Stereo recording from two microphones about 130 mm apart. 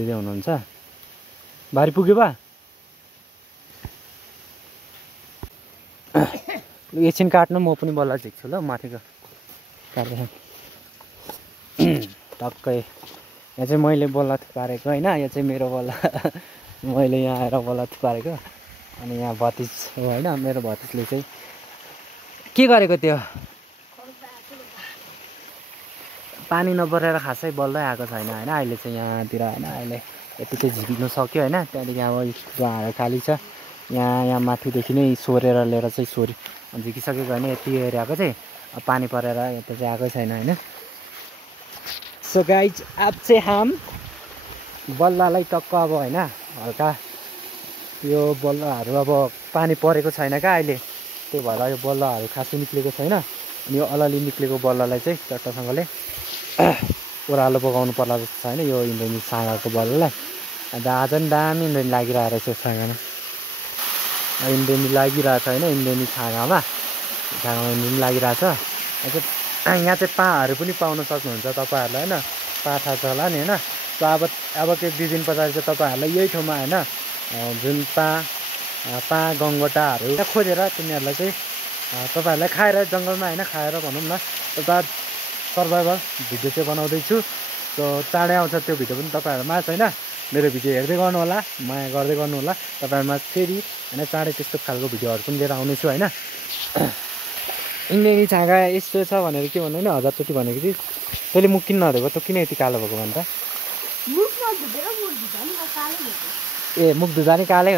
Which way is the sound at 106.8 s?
15° right (ahead or behind).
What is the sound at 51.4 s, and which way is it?
Speech, 30° right (ahead or behind).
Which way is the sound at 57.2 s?
15° left (ahead or behind).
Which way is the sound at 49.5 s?
15° right (ahead or behind).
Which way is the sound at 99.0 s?
15° left (ahead or behind).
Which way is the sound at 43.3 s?
10° left (ahead or behind).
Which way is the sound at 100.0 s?
30° right (ahead or behind).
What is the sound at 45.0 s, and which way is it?
Speech, 30° right (ahead or behind).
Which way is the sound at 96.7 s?
40° right (ahead or behind).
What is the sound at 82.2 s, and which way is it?
Speech, centre (ahead or behind).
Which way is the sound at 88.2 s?
5° left (ahead or behind).